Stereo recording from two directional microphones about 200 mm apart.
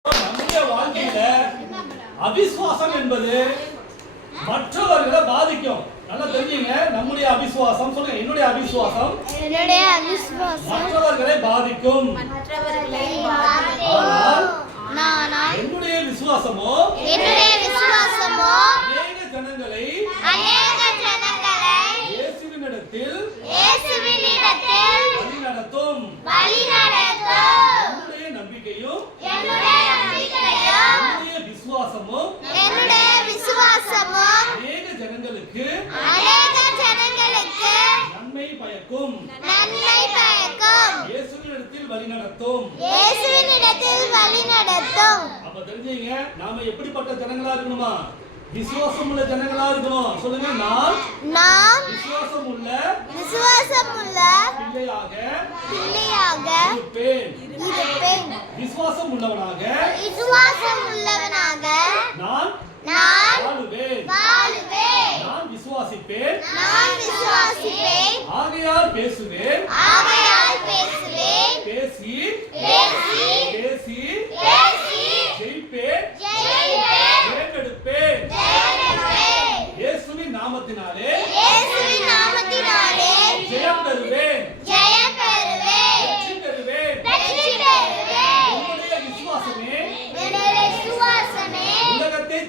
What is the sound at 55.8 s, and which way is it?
A child's voice, 10° left (ahead or behind).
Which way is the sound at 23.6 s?
10° left (ahead or behind).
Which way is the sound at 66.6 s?
5° left (ahead or behind).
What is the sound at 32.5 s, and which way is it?
Child singing, 15° left (ahead or behind).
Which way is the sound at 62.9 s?
Centre (ahead or behind).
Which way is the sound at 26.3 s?
10° left (ahead or behind).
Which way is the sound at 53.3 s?
10° left (ahead or behind).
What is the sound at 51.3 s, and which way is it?
A child's voice, 15° left (ahead or behind).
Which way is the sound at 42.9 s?
15° left (ahead or behind).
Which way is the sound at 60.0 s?
5° right (ahead or behind).